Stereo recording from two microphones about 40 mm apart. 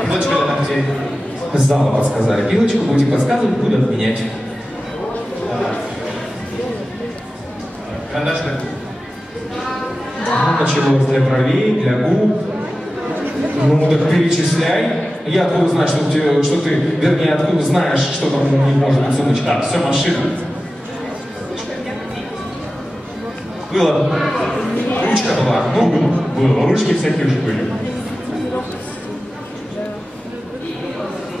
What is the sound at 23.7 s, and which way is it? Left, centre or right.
A man's voice, centre.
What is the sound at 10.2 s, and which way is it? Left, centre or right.
Music, left.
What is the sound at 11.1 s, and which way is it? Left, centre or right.
A man's voice, centre.